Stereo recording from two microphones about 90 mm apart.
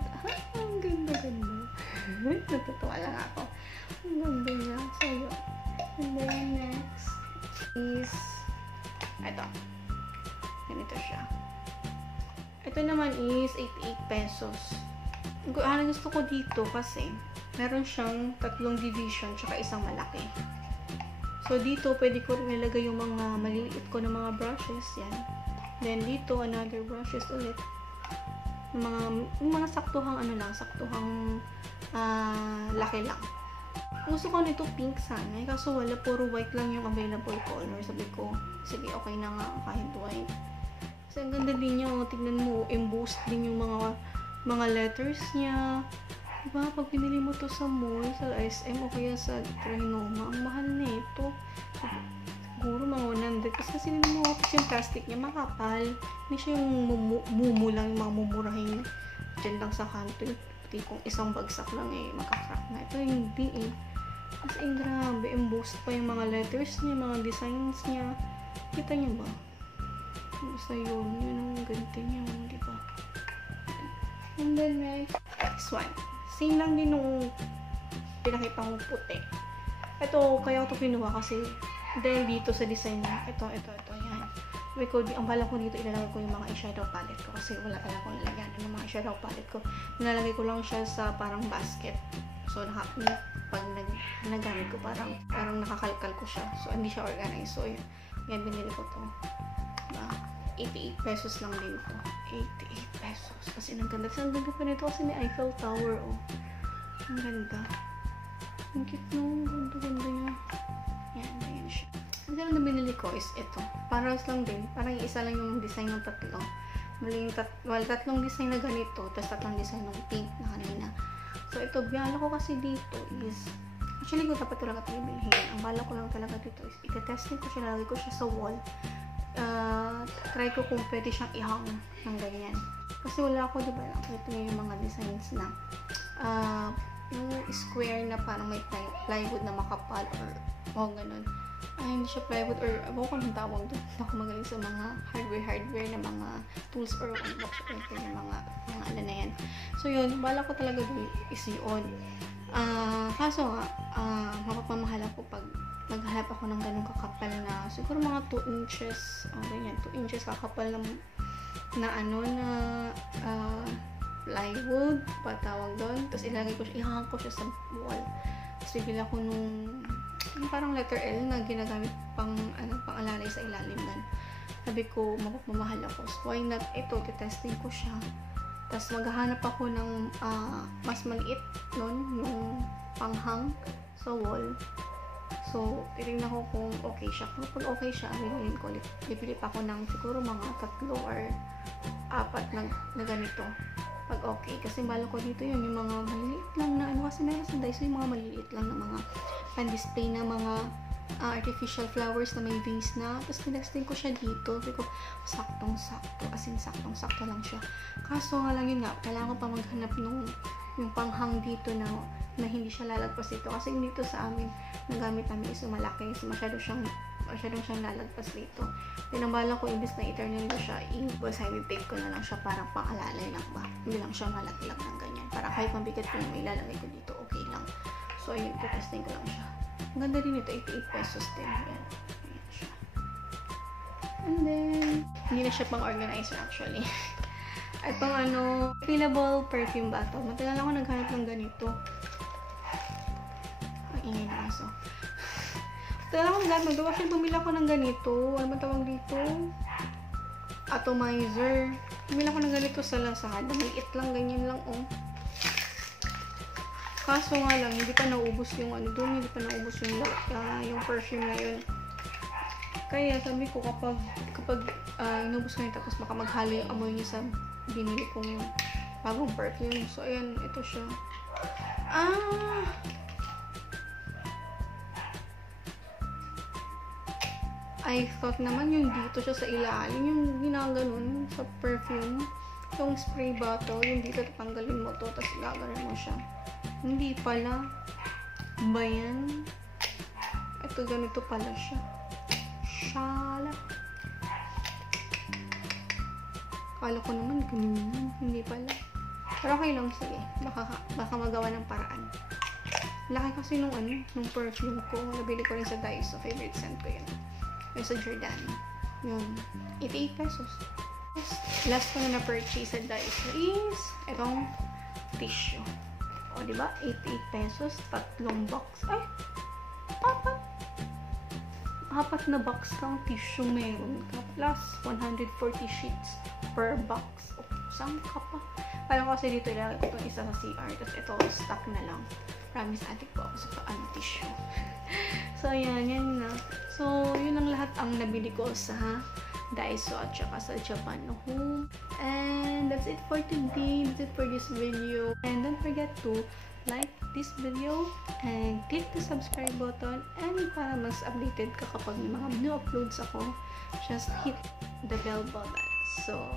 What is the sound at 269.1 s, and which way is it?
Speech, centre (ahead or behind).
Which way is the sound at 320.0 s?
Centre (ahead or behind).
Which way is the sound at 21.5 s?
Centre (ahead or behind).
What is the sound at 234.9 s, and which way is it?
Speech, centre (ahead or behind).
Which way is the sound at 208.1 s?
5° right (ahead or behind).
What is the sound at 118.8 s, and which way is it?
Speech, centre (ahead or behind).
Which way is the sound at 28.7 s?
5° right (ahead or behind).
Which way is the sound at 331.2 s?
10° right (ahead or behind).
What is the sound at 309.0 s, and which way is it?
Speech, centre (ahead or behind).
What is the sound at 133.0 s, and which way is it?
Speech, centre (ahead or behind).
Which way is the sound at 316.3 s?
Centre (ahead or behind).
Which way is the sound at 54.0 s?
30° left (ahead or behind).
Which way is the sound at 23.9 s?
10° right (ahead or behind).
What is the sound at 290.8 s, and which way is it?
Speech, 5° right (ahead or behind).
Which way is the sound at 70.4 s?
Centre (ahead or behind).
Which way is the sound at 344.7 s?
5° left (ahead or behind).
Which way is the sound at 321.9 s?
10° right (ahead or behind).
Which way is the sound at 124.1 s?
Centre (ahead or behind).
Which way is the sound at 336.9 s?
5° right (ahead or behind).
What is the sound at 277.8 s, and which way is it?
Speech, 5° right (ahead or behind).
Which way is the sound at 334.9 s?
10° right (ahead or behind).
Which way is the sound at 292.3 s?
5° right (ahead or behind).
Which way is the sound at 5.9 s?
Centre (ahead or behind).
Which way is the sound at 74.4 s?
Centre (ahead or behind).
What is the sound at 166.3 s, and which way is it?
Speech, centre (ahead or behind).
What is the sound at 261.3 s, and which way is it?
Music, 5° left (ahead or behind).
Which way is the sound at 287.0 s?
Centre (ahead or behind).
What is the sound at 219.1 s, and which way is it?
Speech, 5° right (ahead or behind).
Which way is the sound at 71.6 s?
Centre (ahead or behind).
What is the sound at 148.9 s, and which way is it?
Speech, centre (ahead or behind).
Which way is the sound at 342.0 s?
20° left (ahead or behind).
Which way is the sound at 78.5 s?
Centre (ahead or behind).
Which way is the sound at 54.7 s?
5° right (ahead or behind).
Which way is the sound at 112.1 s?
15° right (ahead or behind).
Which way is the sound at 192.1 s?
5° right (ahead or behind).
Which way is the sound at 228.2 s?
Centre (ahead or behind).